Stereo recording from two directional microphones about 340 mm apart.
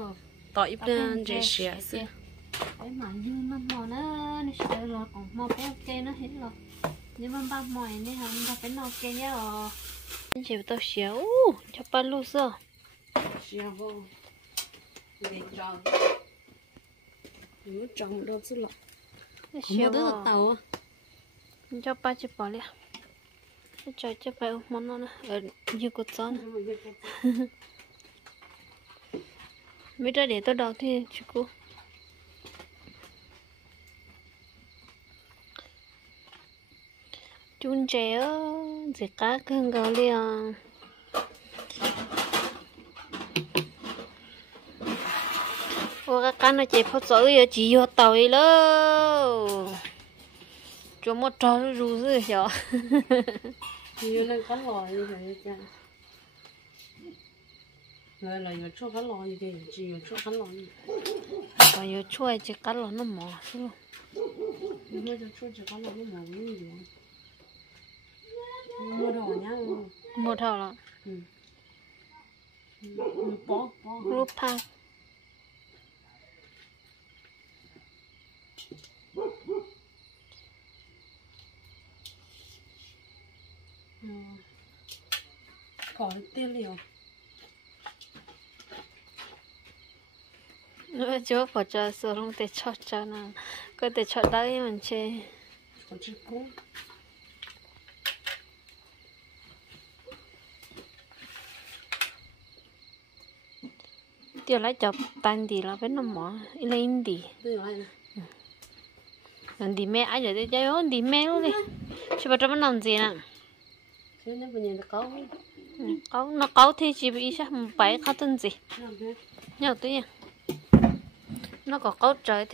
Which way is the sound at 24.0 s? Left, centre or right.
Centre.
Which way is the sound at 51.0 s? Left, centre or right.
Centre.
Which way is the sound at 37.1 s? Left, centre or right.
Centre.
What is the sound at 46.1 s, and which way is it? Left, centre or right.
A woman's voice, centre.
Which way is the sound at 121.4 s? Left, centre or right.
Centre.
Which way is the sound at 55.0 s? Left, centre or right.
Centre.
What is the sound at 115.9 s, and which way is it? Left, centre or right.
Speech, centre.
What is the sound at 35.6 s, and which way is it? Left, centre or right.
Cricket, centre.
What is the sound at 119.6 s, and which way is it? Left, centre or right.
Speech, centre.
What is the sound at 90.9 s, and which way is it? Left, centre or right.
Speech, centre.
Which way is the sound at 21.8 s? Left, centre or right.
Centre.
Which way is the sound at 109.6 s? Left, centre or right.
Centre.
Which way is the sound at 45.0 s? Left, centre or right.
Left.